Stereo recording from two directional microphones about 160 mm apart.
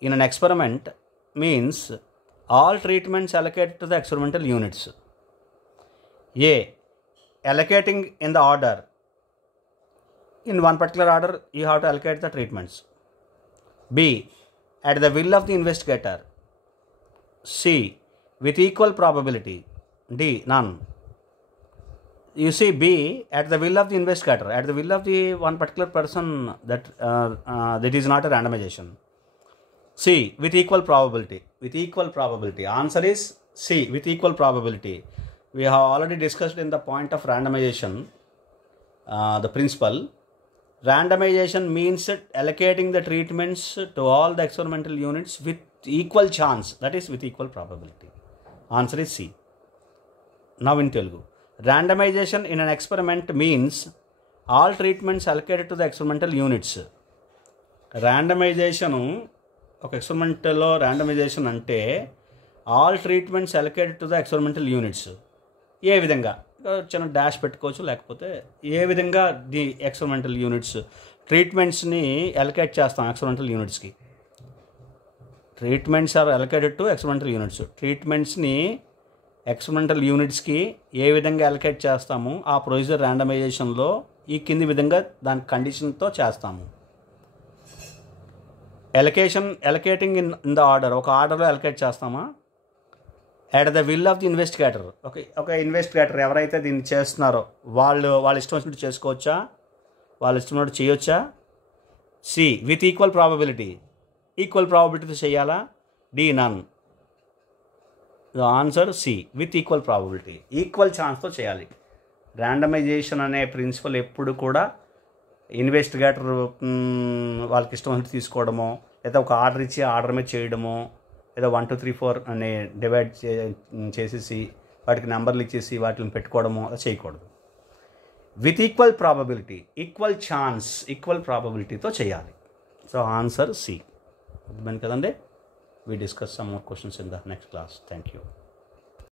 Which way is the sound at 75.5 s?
35° left (ahead or behind).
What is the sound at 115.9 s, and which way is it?
Speech, 15° left (ahead or behind).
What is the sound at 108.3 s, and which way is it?
Speech, 35° left (ahead or behind).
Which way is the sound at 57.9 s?
35° left (ahead or behind).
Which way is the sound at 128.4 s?
20° left (ahead or behind).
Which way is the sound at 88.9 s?
30° left (ahead or behind).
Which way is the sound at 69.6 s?
35° left (ahead or behind).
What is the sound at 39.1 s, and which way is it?
Speech, 30° left (ahead or behind).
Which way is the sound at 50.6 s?
35° left (ahead or behind).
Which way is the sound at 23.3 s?
25° left (ahead or behind).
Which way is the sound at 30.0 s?
30° left (ahead or behind).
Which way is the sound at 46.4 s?
30° left (ahead or behind).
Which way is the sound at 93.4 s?
30° left (ahead or behind).